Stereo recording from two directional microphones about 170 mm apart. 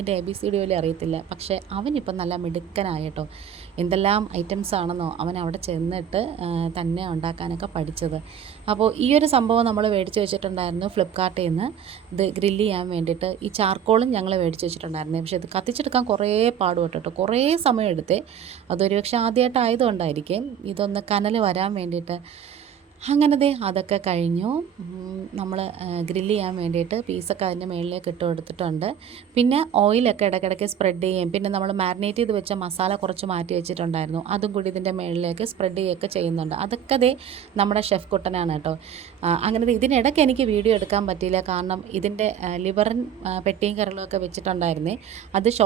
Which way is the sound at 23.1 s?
35° right (ahead or behind).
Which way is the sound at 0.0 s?
35° right (ahead or behind).